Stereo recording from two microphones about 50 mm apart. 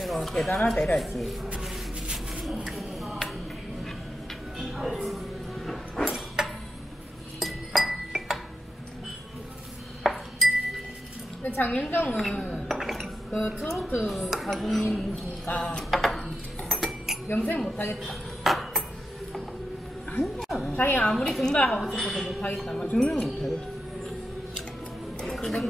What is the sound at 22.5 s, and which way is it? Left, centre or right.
Speech, centre.